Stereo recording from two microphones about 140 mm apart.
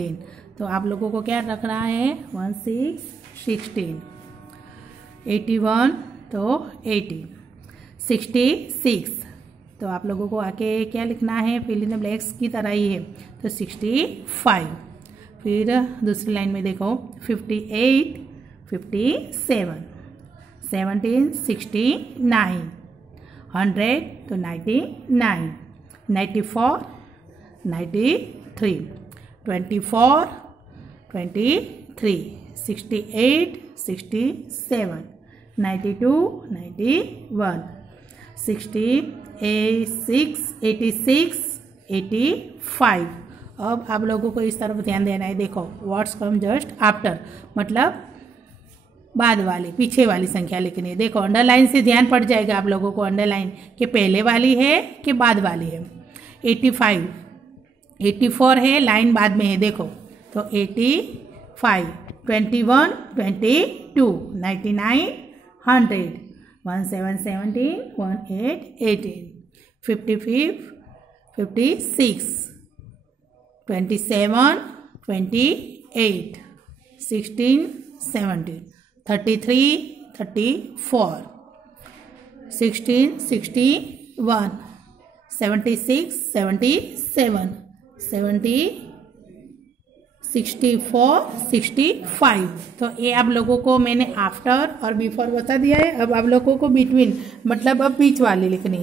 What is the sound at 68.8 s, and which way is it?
A woman's voice, 5° right (ahead or behind).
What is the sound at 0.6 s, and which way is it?
A woman's voice, 5° right (ahead or behind).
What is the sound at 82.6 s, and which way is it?
Speech, 15° right (ahead or behind).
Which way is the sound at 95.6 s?
15° right (ahead or behind).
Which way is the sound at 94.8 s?
40° right (ahead or behind).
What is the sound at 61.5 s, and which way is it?
A woman's voice, 5° left (ahead or behind).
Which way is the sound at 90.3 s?
60° right (ahead or behind).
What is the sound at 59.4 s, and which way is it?
A woman's voice, 10° right (ahead or behind).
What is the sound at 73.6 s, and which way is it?
A woman's voice, 15° right (ahead or behind).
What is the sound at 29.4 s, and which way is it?
A woman's voice, 15° right (ahead or behind).